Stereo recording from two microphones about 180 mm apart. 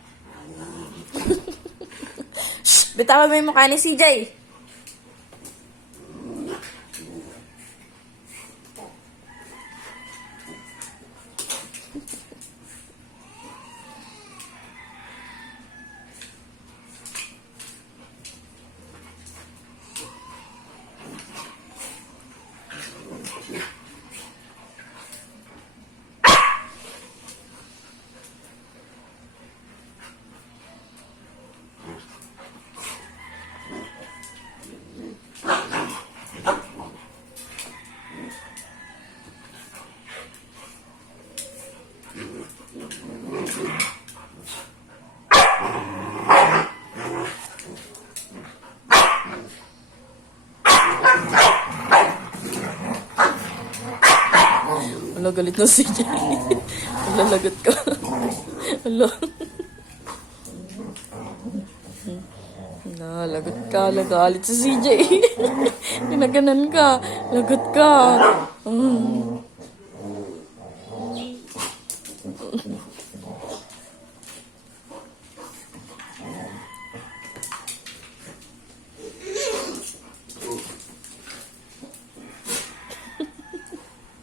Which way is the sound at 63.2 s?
Centre (ahead or behind).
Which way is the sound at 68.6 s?
10° left (ahead or behind).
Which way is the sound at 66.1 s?
25° left (ahead or behind).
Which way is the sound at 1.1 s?
25° left (ahead or behind).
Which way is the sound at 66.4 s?
Centre (ahead or behind).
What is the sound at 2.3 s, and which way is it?
A woman's voice, 20° left (ahead or behind).